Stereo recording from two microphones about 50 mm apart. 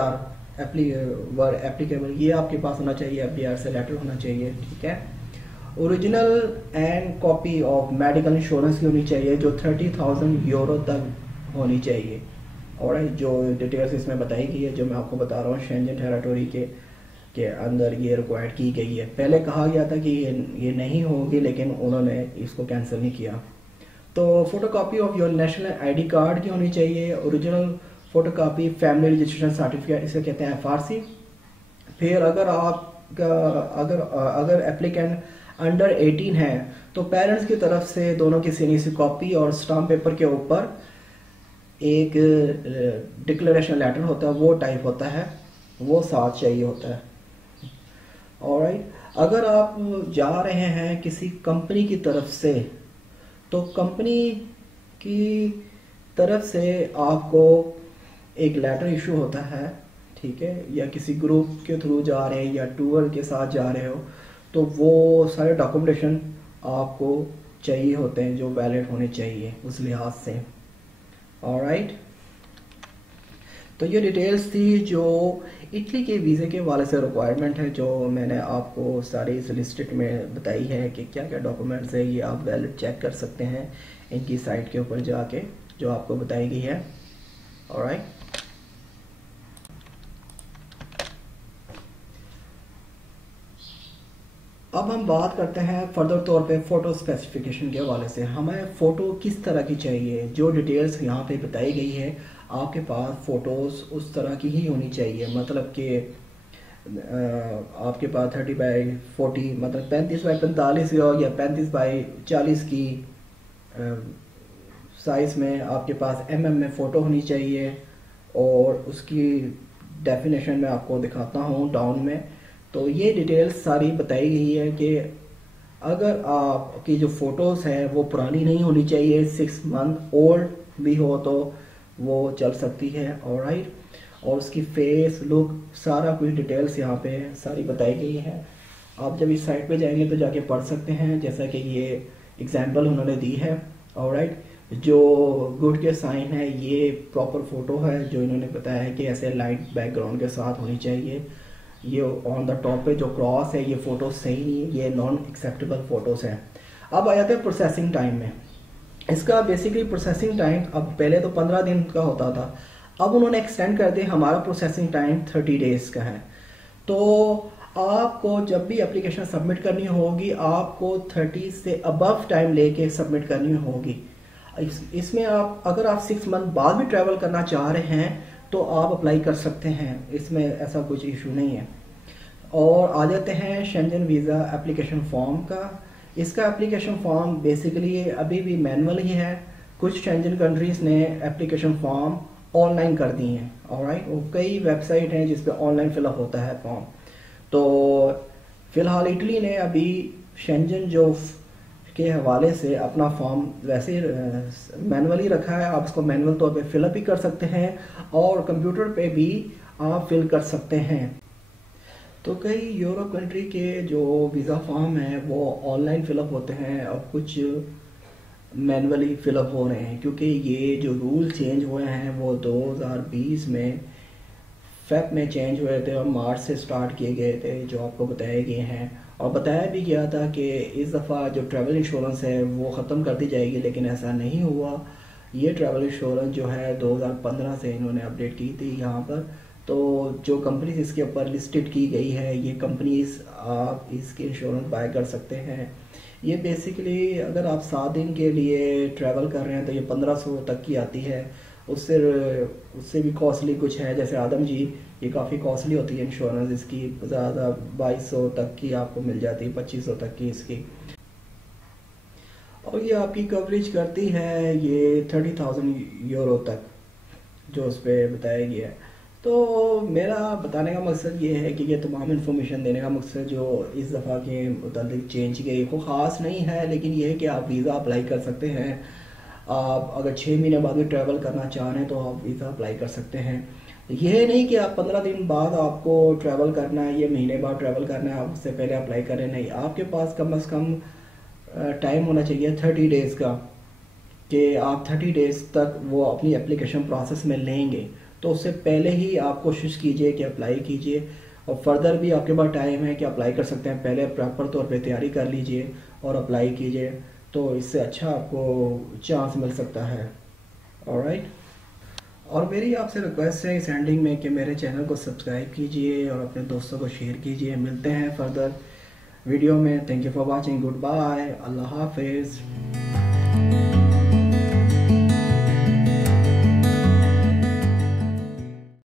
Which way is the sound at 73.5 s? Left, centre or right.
Right.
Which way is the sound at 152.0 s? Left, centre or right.
Centre.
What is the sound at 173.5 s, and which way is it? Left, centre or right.
Speech, centre.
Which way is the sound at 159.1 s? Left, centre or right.
Right.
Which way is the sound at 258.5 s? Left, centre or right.
Right.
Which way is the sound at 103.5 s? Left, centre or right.
Right.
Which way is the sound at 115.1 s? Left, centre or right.
Right.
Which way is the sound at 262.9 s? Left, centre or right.
Right.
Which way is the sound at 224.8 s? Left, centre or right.
Right.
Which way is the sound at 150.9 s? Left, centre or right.
Right.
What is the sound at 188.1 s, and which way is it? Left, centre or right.
Speech, centre.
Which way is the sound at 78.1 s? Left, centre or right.
Right.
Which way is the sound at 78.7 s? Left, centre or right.
Centre.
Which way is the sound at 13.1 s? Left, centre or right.
Centre.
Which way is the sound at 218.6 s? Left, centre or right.
Centre.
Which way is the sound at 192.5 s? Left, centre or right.
Right.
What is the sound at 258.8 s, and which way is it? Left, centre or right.
A man's voice, centre.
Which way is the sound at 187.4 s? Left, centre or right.
Right.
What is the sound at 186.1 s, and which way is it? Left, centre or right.
Speech, right.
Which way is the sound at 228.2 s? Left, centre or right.
Right.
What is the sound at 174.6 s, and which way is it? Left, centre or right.
Speech, right.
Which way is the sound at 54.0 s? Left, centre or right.
Right.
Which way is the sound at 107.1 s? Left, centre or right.
Centre.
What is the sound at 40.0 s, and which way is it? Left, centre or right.
Speech, right.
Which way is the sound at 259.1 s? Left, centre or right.
Right.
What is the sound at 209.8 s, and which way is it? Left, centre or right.
Speech, centre.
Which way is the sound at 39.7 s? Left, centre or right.
Centre.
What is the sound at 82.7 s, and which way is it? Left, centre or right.
A man's voice, right.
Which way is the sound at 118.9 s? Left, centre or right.
Right.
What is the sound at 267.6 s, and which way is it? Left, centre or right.
A man's voice, centre.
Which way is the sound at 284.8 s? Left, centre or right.
Right.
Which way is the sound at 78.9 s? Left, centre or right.
Right.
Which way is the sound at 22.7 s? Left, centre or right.
Right.